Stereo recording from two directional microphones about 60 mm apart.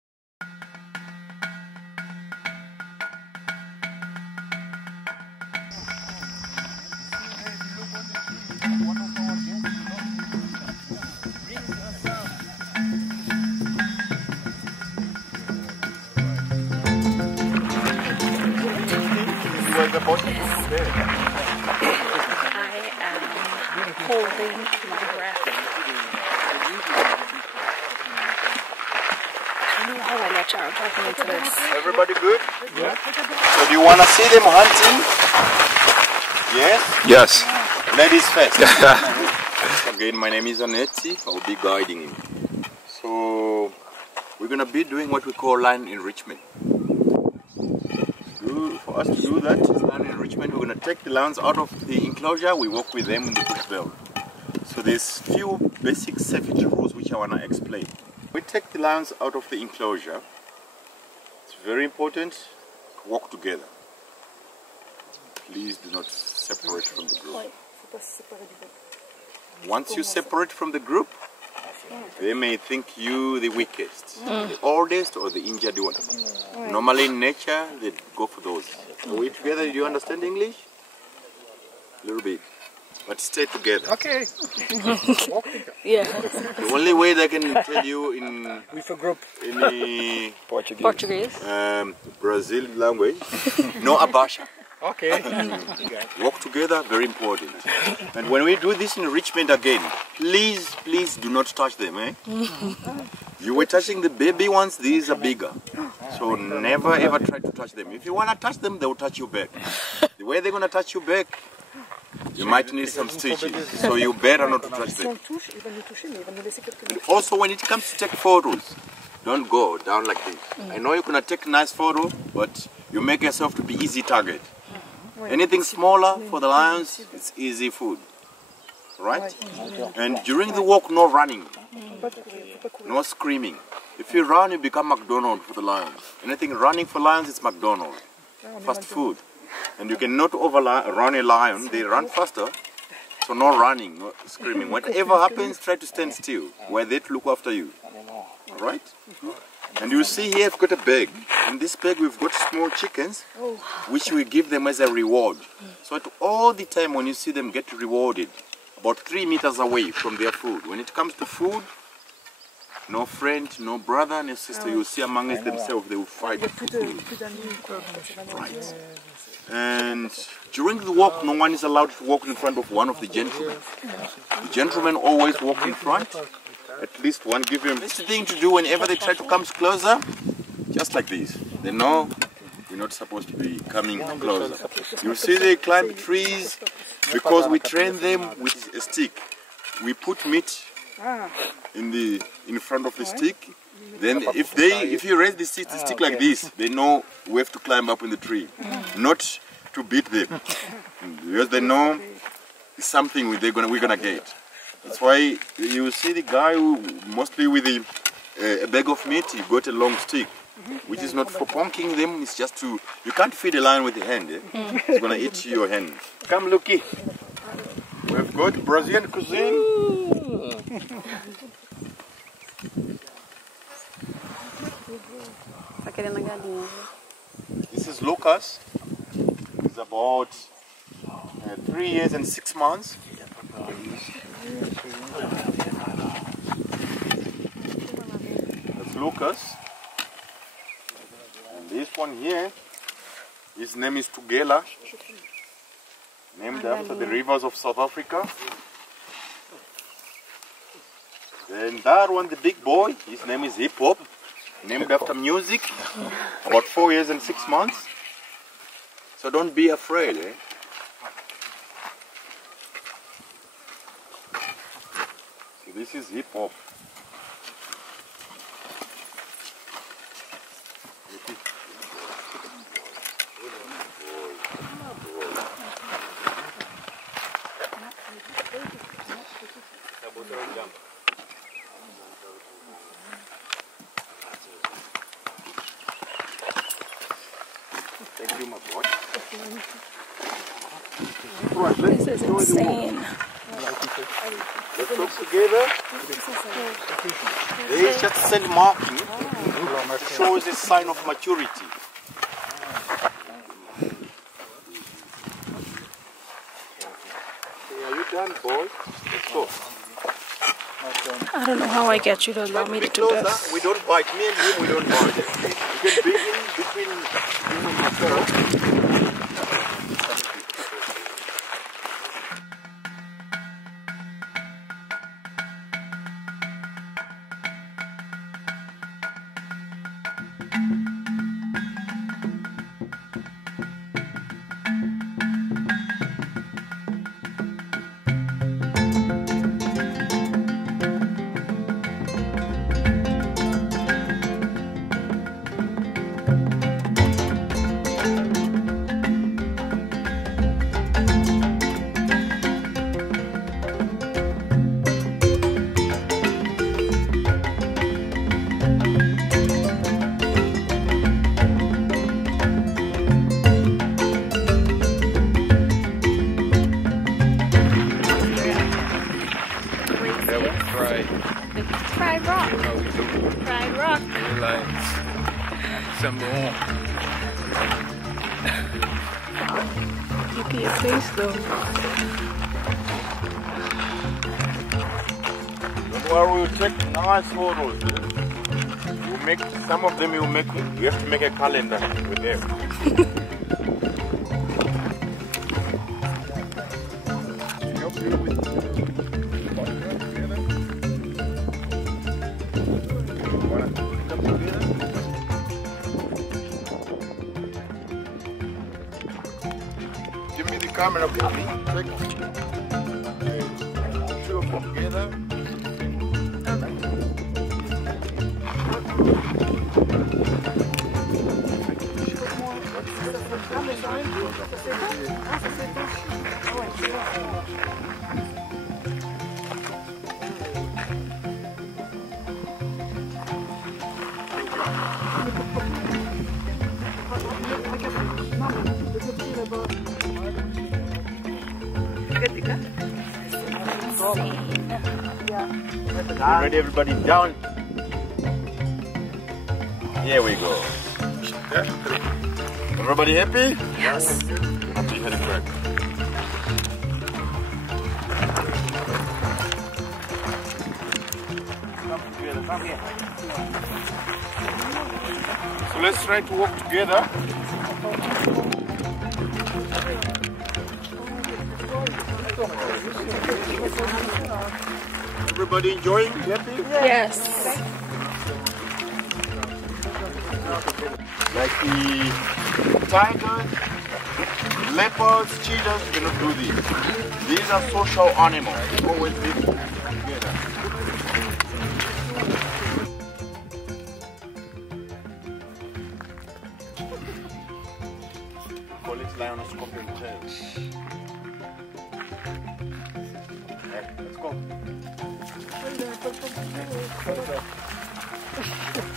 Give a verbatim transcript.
I am holding my breath. I don't know how I let y'all talking into this. Everybody good? Yeah. So do you want to see them hunting? Yes? Yes. Ladies first. Again, my name is Onetsi. I'll be guiding him. So we're going to be doing what we call line enrichment. For us to do that, land enrichment, we're going to take the lambs out of the enclosure, we walk with them in the bushveld. So there's few basic safety rules which I want to explain. We take the lambs out of the enclosure, it's very important, walk together. Please do not separate from the group. Once you separate from the group, they may think you the weakest, mm. the oldest or the injured one. Mm. Normally in nature, they go for those. Are we together? Do you understand English? A little bit. But stay together. Okay. Yeah. The only way they can tell you in with a group in the Portuguese, Portuguese. Um, Brazil language, no abasha. Okay. Walk together, very important. And when we do this enrichment again, please, please do not touch them, eh? You were touching the baby ones, these are bigger. So never ever try to touch them. If you want to touch them, they will touch you back. The way they're going to touch you back, you might need some stitching. So you better not to touch them. And also when it comes to take photos, don't go down like this. I know you're going to take a nice photo, but you make yourself to be easy target. Anything smaller for the lions, it's easy food, right? And during the walk, no running, no screaming. If you run, you become McDonald's for the lions. Anything running for lions, it's McDonald's, fast food. And you cannot overrun a lion, they run faster, so no running, no screaming. Whatever happens, try to stand still, where they look after you, all right? And you see here I've got a bag. In this bag we've got small chickens, which we give them as a reward. So at all the time when you see them get rewarded, about three meters away from their food. When it comes to food, no friend, no brother, no sister, you'll see among themselves, they will fight for food. Right. And during the walk, no one is allowed to walk in front of one of the gentlemen. The gentlemen always walk in front. At least one give him. It's the thing to do whenever they try to come closer, just like this. They know we're not supposed to be coming closer. You see they climb trees because we train them with a stick. We put meat in the in front of the stick. Then if they if you raise the stick, the stick like this, they know we have to climb up in the tree, not to beat them, because they know it's something they're gonna we're gonna get. That's why you see the guy who, mostly with the, uh, a bag of meat, he got a long stick, which is not for ponking them, it's just to, you can't feed a lion with the hand, eh? It's going to eat your hand. Come looky, we've got Brazilian cuisine. This is Lucas, he's about uh, three years and six months. That's Lucas. And this one here, his name is Tugela, named after the rivers of South Africa. Then that one, the big boy, his name is Hip Hop, named after music, about four years and six months. So don't be afraid, eh? So this is hip hop. Thank you, my boy. Right, let's this is insane. Let's talk together. There is just send marking to show us a sign of maturity. Okay, are you done, boy? Let's go. I don't know how I get you to allow me to do this. We don't bite. Me and him, we don't bite. You can be in between him and myself. Fried rock. Fried rock. Some more. Look at your face though. Well, we'll take nice photos. We'll make some of them. You'll make. You have to make a calendar with them. Give me the camera, please. Take show them together. Ready, everybody down. Here we go. Everybody happy? Yes. Happy, headed back. So let's try to walk together. Everybody enjoying? Happy? Yes. Like the tigers, leopards, cheetahs, you cannot do these. These are social animals. Always live together. Call it lion or scorpion tail. Hey, let's go.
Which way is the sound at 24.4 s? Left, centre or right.
Right.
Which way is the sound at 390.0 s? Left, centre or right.
Left.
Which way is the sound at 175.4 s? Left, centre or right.
Left.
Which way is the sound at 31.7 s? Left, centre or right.
Centre.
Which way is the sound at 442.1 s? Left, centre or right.
Right.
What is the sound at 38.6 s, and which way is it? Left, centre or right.
Speech, centre.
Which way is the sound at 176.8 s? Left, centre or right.
Centre.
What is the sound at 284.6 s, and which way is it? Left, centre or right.
Clip-clop, left.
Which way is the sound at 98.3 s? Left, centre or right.
Centre.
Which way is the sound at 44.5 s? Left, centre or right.
Centre.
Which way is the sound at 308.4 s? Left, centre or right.
Left.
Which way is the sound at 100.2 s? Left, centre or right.
Centre.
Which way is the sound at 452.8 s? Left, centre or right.
Left.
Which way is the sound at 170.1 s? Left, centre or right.
Centre.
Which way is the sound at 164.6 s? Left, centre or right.
Centre.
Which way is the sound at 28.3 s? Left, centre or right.
Right.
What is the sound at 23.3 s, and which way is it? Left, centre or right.
Applause, right.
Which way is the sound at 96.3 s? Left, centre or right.
Centre.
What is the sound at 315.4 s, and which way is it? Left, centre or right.
Speech, centre.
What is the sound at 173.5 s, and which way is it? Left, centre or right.
Speech, left.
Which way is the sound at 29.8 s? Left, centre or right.
Left.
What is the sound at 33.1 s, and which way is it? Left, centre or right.
Speech, right.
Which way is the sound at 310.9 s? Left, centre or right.
Centre.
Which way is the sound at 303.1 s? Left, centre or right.
Right.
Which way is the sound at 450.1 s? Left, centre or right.
Left.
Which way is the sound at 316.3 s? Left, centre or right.
Left.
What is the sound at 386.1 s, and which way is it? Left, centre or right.
Speech, left.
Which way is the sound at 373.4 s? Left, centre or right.
Centre.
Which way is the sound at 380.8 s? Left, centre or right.
Left.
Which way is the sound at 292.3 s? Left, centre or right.
Centre.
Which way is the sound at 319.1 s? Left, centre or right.
Left.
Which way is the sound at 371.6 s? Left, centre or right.
Left.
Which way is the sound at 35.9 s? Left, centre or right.
Left.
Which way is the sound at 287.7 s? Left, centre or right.
Right.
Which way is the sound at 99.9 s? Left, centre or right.
Left.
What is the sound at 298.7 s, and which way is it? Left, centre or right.
Speech, left.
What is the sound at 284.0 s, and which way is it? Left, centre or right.
Chop, centre.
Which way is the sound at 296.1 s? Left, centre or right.
Left.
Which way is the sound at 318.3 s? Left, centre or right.
Left.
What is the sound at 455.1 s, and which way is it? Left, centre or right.
Speech, right.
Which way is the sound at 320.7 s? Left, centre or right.
Left.